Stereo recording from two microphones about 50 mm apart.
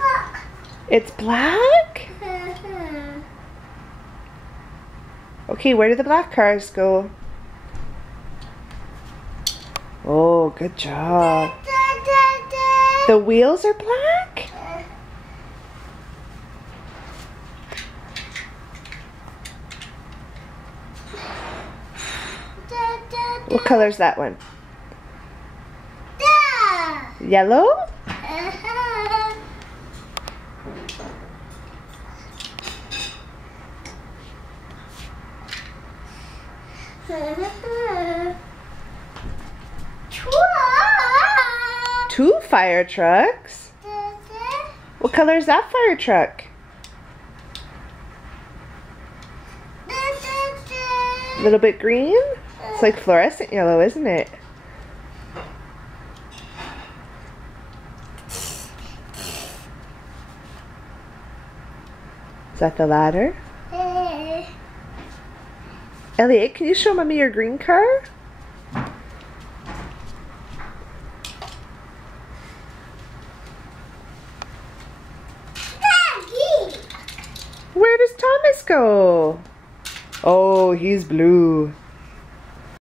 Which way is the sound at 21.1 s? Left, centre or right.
Centre.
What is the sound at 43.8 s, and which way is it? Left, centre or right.
Child singing, centre.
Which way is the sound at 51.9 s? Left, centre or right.
Left.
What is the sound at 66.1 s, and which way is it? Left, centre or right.
Speech, left.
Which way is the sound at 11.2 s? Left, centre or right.
Centre.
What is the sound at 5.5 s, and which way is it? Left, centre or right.
Speech, centre.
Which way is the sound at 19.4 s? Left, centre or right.
Centre.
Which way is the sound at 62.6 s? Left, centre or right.
Left.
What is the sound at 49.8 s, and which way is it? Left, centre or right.
Child singing, centre.